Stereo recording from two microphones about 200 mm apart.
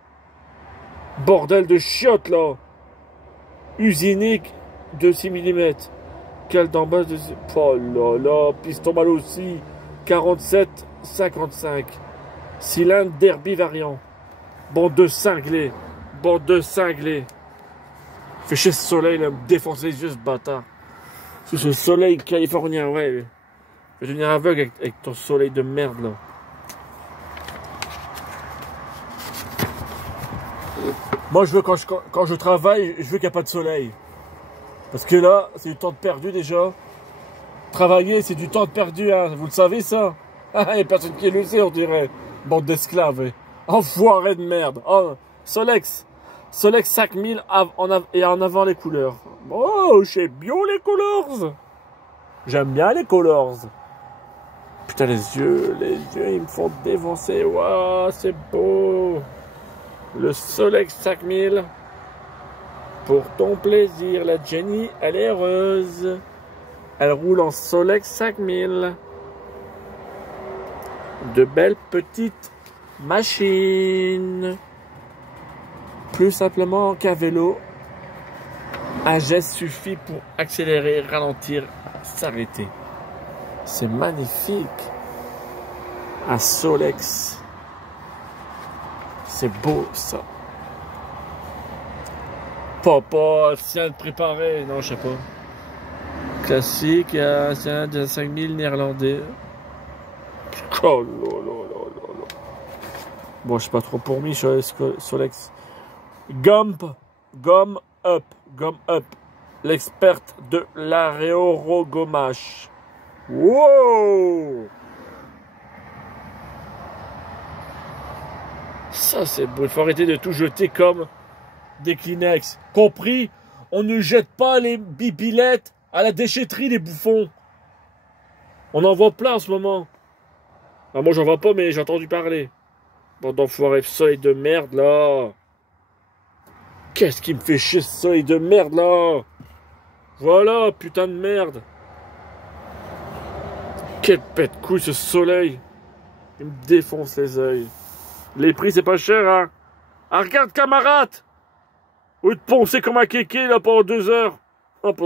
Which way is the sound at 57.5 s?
10° right (ahead or behind).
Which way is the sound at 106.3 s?
15° left (ahead or behind).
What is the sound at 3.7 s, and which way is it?
Speech, 25° left (ahead or behind).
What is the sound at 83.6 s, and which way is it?
Speech, 20° left (ahead or behind).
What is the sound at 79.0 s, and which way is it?
Speech, 15° left (ahead or behind).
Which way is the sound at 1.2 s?
20° left (ahead or behind).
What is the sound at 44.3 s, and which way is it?
Speech, 20° left (ahead or behind).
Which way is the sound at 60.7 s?
10° right (ahead or behind).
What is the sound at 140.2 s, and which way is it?
Speech, 5° right (ahead or behind).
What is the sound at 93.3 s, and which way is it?
Speech, 10° right (ahead or behind).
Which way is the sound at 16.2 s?
Centre (ahead or behind).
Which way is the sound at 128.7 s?
15° right (ahead or behind).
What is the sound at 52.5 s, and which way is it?
Speech, 10° left (ahead or behind).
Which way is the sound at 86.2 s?
15° left (ahead or behind).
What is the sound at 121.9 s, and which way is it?
Speech, 15° right (ahead or behind).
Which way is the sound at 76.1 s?
15° left (ahead or behind).